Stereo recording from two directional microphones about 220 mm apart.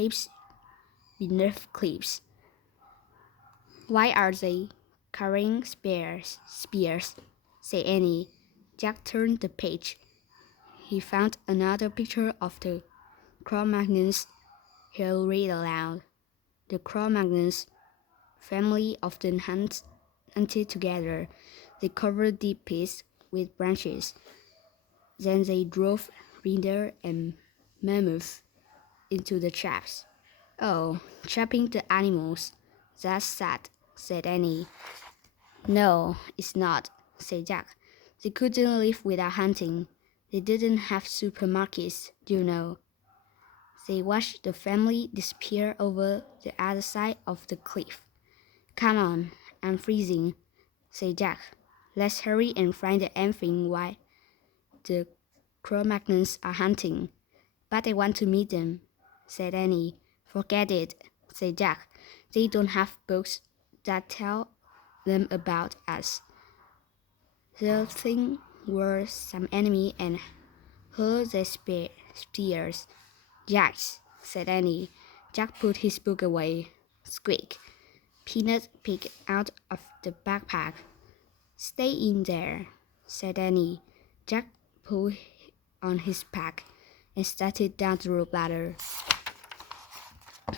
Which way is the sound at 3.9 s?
50° left (ahead or behind).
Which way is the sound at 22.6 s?
45° left (ahead or behind).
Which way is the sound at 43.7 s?
50° left (ahead or behind).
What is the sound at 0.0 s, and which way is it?
A woman's voice, 50° left (ahead or behind).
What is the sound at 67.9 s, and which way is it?
A woman's voice, 50° left (ahead or behind).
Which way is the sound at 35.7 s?
50° left (ahead or behind).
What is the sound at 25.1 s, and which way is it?
Speech, 45° left (ahead or behind).